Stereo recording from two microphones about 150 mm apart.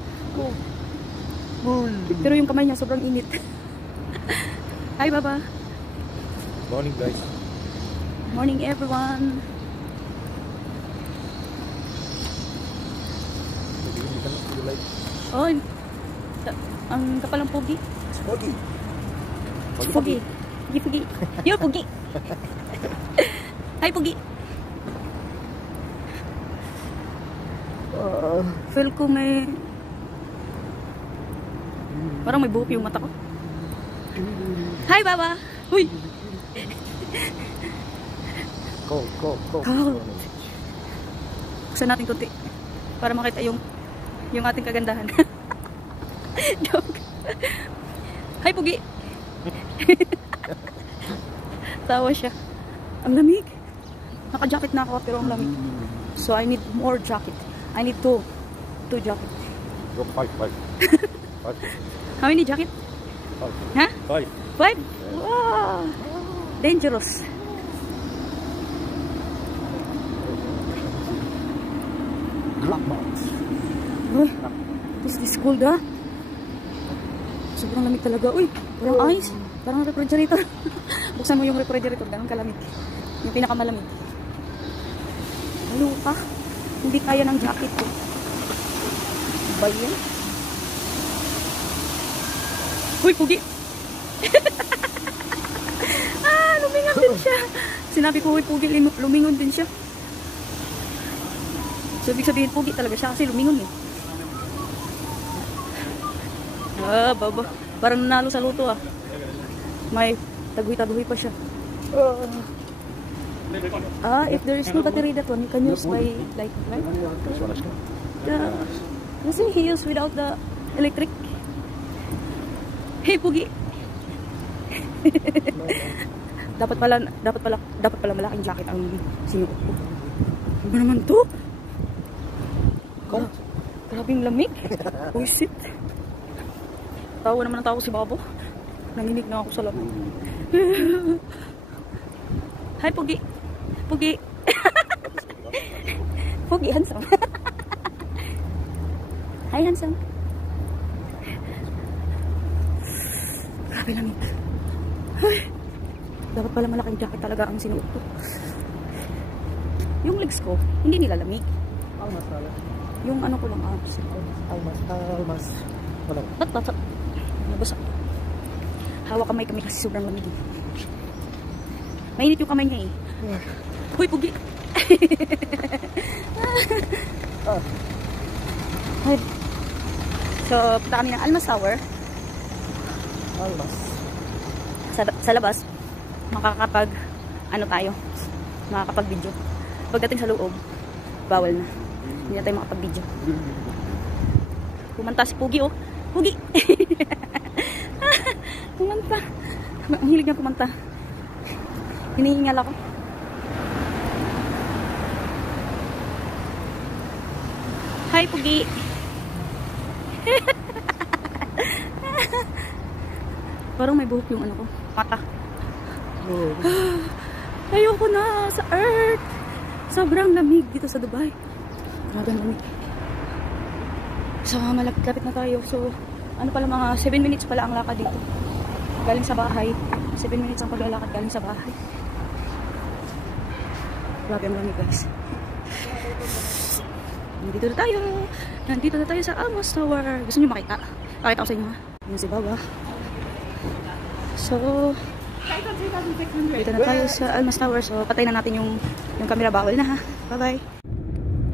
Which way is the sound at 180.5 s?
15° left (ahead or behind).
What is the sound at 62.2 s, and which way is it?
Speech, centre (ahead or behind).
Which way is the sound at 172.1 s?
10° left (ahead or behind).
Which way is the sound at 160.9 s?
15° left (ahead or behind).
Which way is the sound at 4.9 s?
5° left (ahead or behind).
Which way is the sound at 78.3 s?
20° left (ahead or behind).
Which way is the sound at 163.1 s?
20° left (ahead or behind).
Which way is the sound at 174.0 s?
Centre (ahead or behind).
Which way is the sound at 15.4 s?
5° right (ahead or behind).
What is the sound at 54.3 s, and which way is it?
Speech, 30° left (ahead or behind).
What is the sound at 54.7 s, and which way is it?
Speech, 15° left (ahead or behind).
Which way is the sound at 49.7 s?
10° left (ahead or behind).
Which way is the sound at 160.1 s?
15° left (ahead or behind).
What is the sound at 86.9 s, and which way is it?
Speech, 15° left (ahead or behind).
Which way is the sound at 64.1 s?
5° left (ahead or behind).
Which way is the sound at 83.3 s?
25° left (ahead or behind).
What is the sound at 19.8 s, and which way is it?
A woman's voice, 10° left (ahead or behind).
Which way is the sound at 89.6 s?
20° left (ahead or behind).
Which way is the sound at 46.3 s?
Centre (ahead or behind).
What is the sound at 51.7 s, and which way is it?
Speech, 10° left (ahead or behind).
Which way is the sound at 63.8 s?
5° left (ahead or behind).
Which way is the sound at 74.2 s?
20° left (ahead or behind).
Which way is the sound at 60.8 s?
15° left (ahead or behind).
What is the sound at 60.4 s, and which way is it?
Speech, 15° left (ahead or behind).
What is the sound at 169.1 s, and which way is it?
Speech, 15° left (ahead or behind).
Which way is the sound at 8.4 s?
5° left (ahead or behind).